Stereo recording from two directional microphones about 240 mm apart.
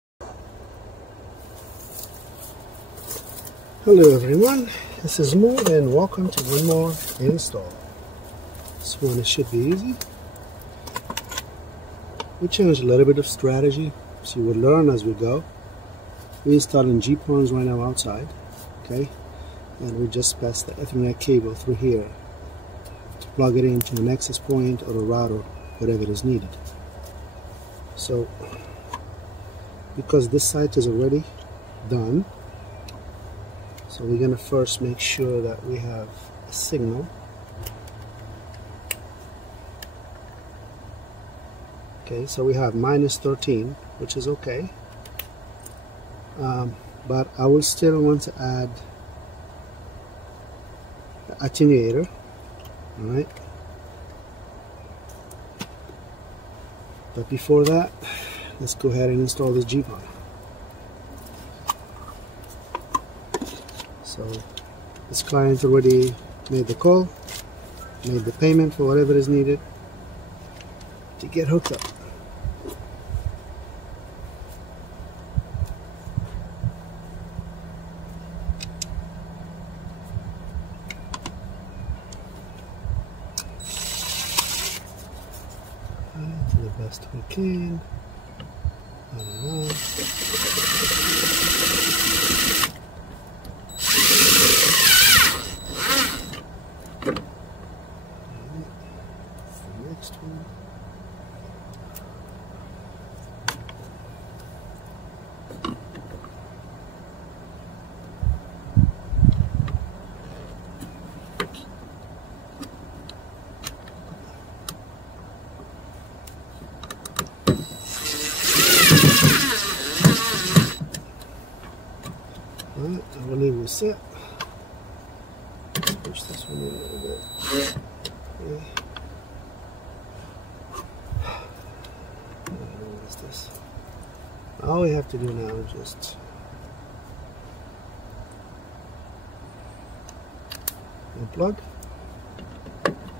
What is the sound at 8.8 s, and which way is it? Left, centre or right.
Speech, right.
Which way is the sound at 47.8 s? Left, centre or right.
Right.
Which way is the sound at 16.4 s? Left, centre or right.
Right.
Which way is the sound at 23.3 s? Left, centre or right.
Right.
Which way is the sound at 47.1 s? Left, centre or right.
Right.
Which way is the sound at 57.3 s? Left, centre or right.
Right.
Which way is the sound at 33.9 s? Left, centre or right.
Right.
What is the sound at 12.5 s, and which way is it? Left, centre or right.
Speech, right.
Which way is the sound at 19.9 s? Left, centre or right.
Right.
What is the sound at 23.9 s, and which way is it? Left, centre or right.
Speech, right.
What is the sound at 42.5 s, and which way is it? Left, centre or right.
Speech, right.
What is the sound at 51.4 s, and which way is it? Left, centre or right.
Speech, right.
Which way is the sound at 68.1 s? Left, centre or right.
Right.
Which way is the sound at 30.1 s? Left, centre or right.
Right.